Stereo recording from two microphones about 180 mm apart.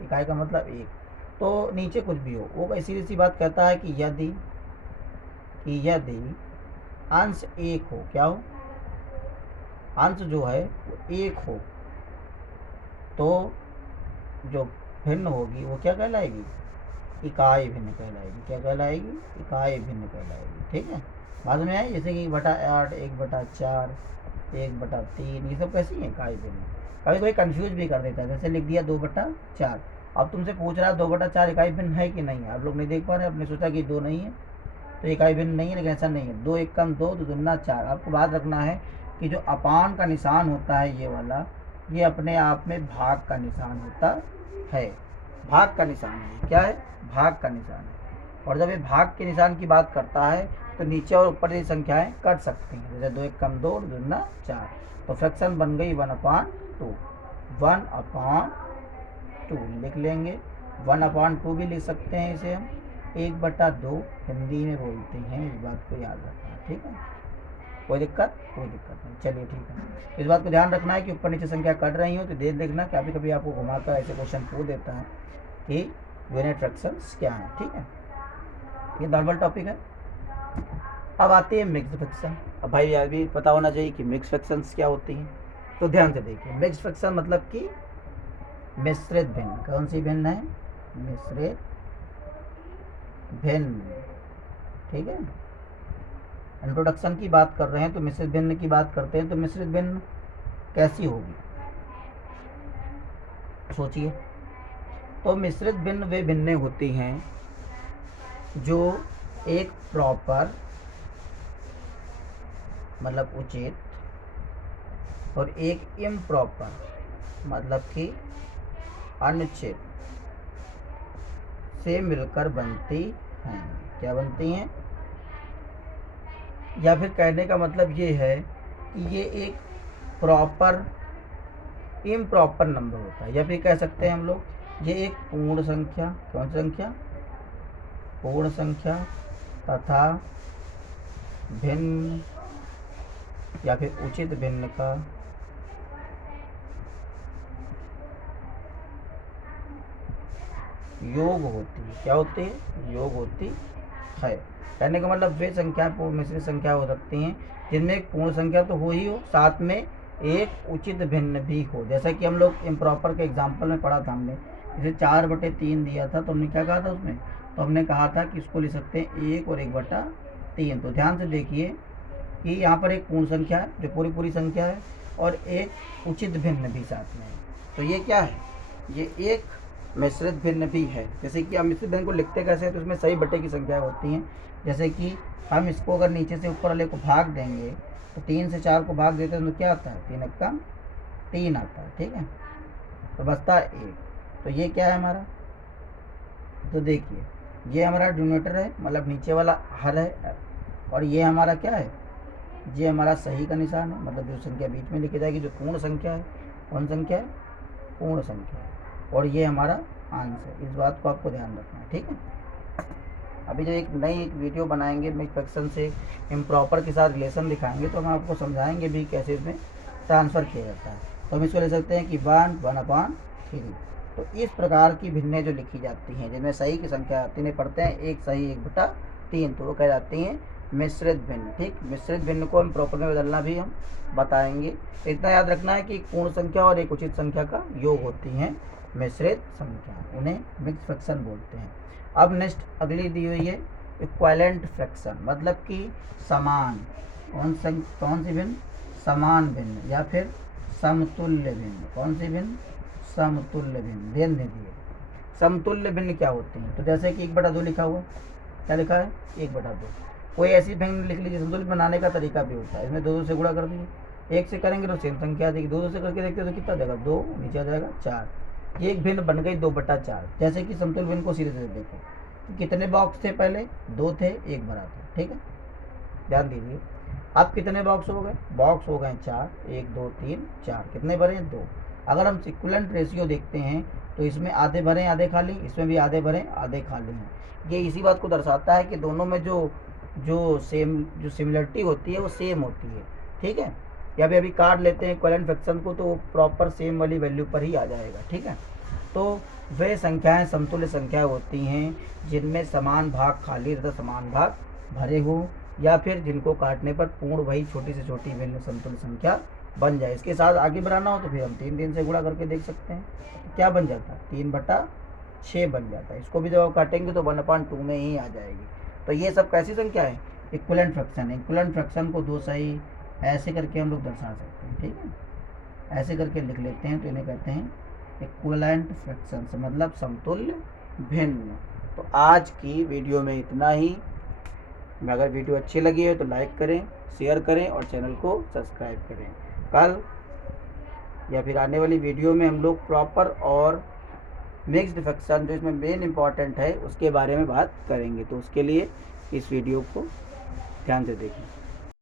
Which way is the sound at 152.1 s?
45° right (ahead or behind).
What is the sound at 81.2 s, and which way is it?
Speech, 45° right (ahead or behind).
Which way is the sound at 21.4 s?
40° right (ahead or behind).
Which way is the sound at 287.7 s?
40° right (ahead or behind).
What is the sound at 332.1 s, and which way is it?
Speech, 20° right (ahead or behind).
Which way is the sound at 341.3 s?
35° right (ahead or behind).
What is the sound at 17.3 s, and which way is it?
Speech, 40° right (ahead or behind).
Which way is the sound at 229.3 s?
30° right (ahead or behind).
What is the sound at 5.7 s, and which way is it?
Speech, 40° right (ahead or behind).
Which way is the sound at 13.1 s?
40° right (ahead or behind).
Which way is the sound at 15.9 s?
25° right (ahead or behind).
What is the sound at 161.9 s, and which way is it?
A man's voice, 20° right (ahead or behind).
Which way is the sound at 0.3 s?
40° right (ahead or behind).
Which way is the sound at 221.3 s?
35° right (ahead or behind).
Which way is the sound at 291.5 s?
35° right (ahead or behind).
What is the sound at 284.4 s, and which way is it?
A man's voice, 25° right (ahead or behind).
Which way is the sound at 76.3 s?
40° right (ahead or behind).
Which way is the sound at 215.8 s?
40° right (ahead or behind).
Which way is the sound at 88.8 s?
45° right (ahead or behind).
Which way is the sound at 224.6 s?
30° right (ahead or behind).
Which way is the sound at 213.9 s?
15° right (ahead or behind).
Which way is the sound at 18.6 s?
40° right (ahead or behind).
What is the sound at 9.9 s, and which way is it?
Speech, 40° right (ahead or behind).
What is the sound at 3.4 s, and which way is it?
Speech, 40° right (ahead or behind).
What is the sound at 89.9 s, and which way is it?
Speech, 20° right (ahead or behind).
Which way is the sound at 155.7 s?
45° right (ahead or behind).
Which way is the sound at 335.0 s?
35° right (ahead or behind).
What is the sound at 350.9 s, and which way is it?
A man's voice, 40° right (ahead or behind).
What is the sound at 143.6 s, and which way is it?
Speech, 40° right (ahead or behind).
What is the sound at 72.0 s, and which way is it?
Speech, 40° right (ahead or behind).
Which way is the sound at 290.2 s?
35° right (ahead or behind).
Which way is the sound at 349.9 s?
45° right (ahead or behind).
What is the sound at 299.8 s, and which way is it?
A man's voice, 40° right (ahead or behind).